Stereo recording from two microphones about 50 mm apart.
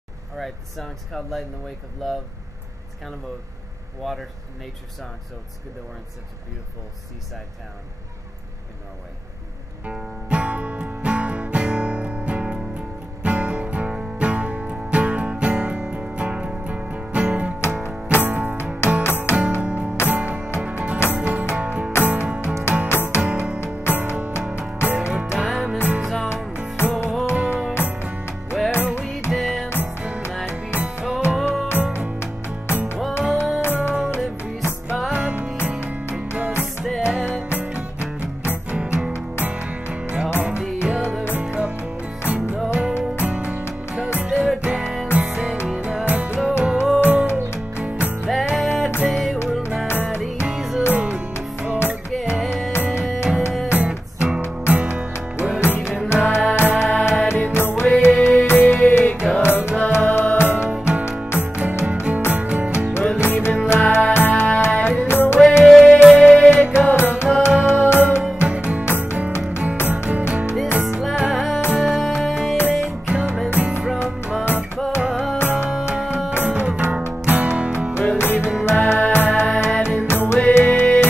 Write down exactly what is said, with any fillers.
Alright, the song's called Light in the Wake of Love. It's kind of a water nature song, so it's good that we're in such a beautiful seaside town in Norway. We're leaving light.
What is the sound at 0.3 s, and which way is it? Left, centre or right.
Speech, centre.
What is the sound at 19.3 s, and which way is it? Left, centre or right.
Music, right.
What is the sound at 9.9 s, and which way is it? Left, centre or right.
Music, centre.